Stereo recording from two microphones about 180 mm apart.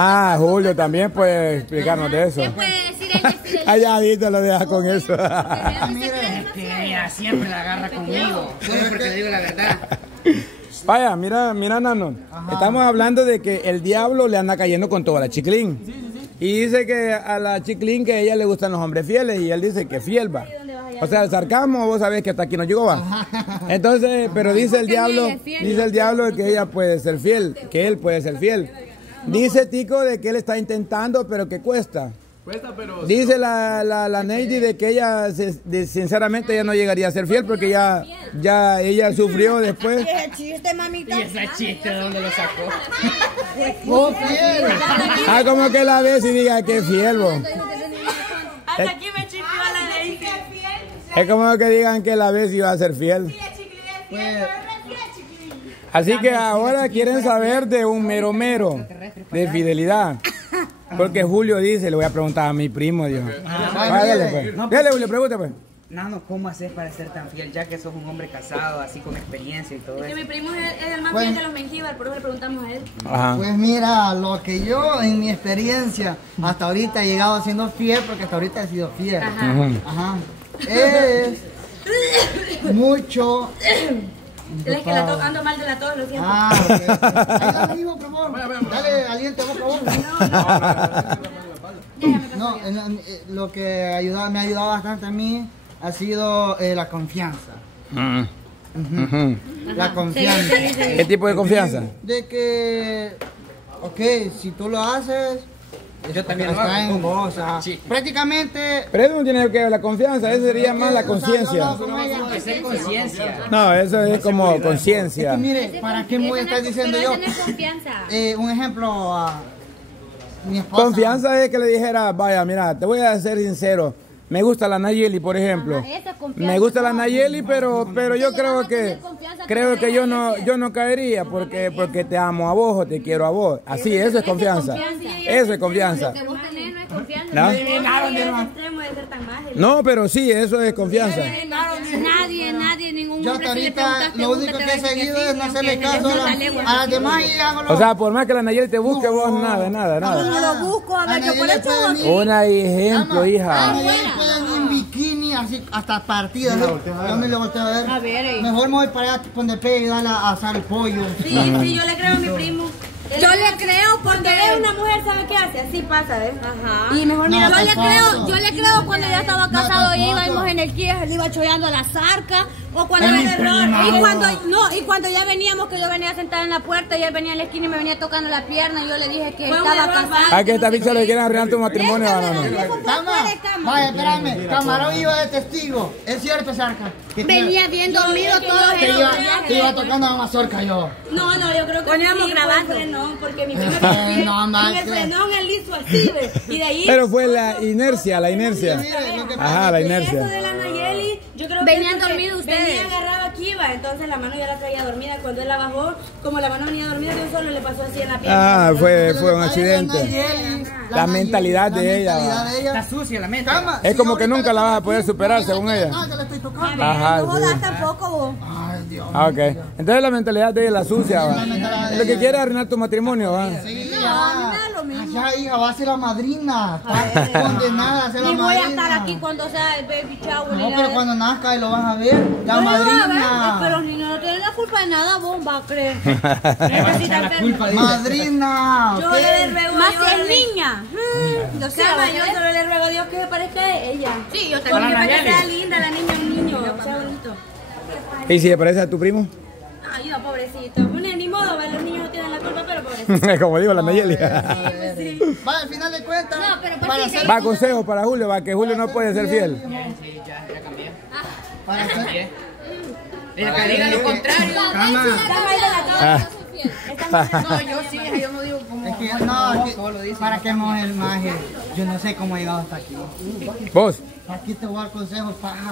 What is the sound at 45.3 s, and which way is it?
Speech, 35° left (ahead or behind).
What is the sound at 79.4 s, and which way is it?
Speech, 10° left (ahead or behind).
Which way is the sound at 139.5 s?
70° left (ahead or behind).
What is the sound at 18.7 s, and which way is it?
Speech, 15° left (ahead or behind).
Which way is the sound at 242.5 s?
55° left (ahead or behind).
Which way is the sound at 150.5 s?
10° right (ahead or behind).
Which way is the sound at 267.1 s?
20° left (ahead or behind).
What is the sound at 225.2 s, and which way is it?
A man's voice, 35° left (ahead or behind).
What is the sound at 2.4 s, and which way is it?
A woman's voice, 50° right (ahead or behind).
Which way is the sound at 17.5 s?
35° left (ahead or behind).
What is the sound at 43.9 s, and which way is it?
Speech, 60° right (ahead or behind).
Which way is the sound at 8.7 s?
65° right (ahead or behind).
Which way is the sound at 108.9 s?
25° left (ahead or behind).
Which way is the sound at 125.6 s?
15° right (ahead or behind).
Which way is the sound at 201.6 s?
65° right (ahead or behind).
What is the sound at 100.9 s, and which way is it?
A man's voice, centre (ahead or behind).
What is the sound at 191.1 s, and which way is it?
A woman's voice, 30° left (ahead or behind).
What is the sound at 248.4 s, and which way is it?
A man's voice, 50° left (ahead or behind).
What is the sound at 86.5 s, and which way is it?
Speech, 35° left (ahead or behind).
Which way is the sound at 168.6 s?
10° right (ahead or behind).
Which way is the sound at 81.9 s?
70° left (ahead or behind).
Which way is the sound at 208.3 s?
40° left (ahead or behind).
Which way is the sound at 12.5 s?
30° left (ahead or behind).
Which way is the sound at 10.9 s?
5° left (ahead or behind).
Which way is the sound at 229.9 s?
20° right (ahead or behind).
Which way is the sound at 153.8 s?
30° right (ahead or behind).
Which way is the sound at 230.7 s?
30° left (ahead or behind).